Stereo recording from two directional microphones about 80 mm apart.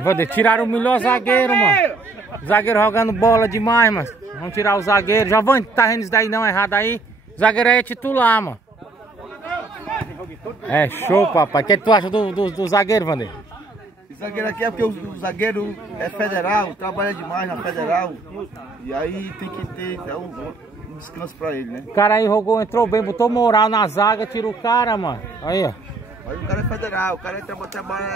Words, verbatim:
Vou tirar o melhor zagueiro, mano. O zagueiro jogando bola demais, mano. Vamos tirar o zagueiro. Giovanni, tá vendo isso daí não errado aí? O zagueiro é titular, mano. É show, papai. O que tu acha do, do, do zagueiro, Vander? O zagueiro aqui é porque o, o zagueiro é federal, trabalha demais na federal. E aí tem que ter é um, um descanso pra ele, né? O cara aí jogou, entrou bem, botou moral na zaga, tira o cara, mano. Aí, ó. Mas o cara é federal, o cara é trabalha.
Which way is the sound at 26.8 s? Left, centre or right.
Left.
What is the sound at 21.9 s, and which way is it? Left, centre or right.
Speech, left.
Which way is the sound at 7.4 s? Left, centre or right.
Centre.